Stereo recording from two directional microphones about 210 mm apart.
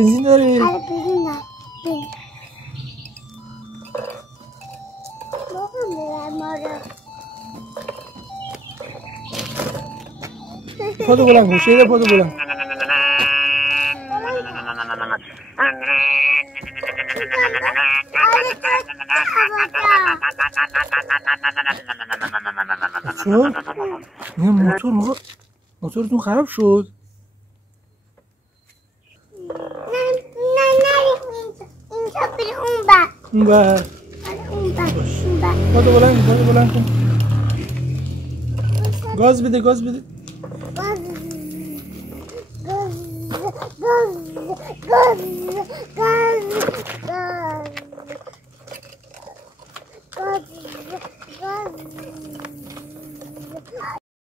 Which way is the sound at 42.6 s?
15° right (ahead or behind).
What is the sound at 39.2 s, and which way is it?
Speech, 35° right (ahead or behind).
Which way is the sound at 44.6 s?
15° right (ahead or behind).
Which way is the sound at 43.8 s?
5° right (ahead or behind).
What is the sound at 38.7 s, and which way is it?
Music, 20° right (ahead or behind).